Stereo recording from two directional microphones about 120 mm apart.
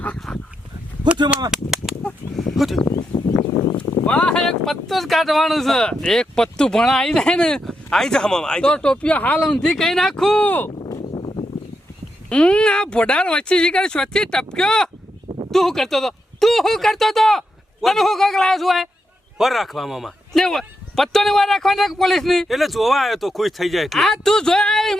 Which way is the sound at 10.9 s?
45° left (ahead or behind).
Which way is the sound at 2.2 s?
25° left (ahead or behind).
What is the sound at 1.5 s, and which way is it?
Speech, 5° right (ahead or behind).